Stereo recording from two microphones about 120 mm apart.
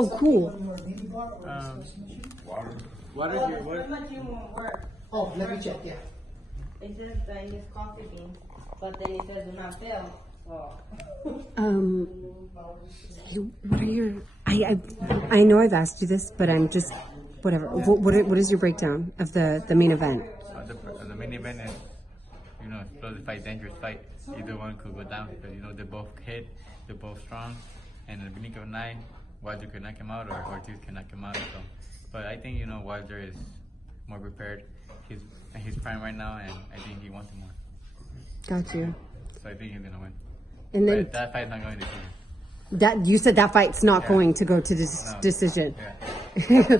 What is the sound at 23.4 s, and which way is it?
A man's voice, 5° left (ahead or behind).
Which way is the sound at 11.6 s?
50° left (ahead or behind).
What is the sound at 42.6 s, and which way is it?
Speech, 40° left (ahead or behind).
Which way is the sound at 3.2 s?
55° right (ahead or behind).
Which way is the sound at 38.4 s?
30° left (ahead or behind).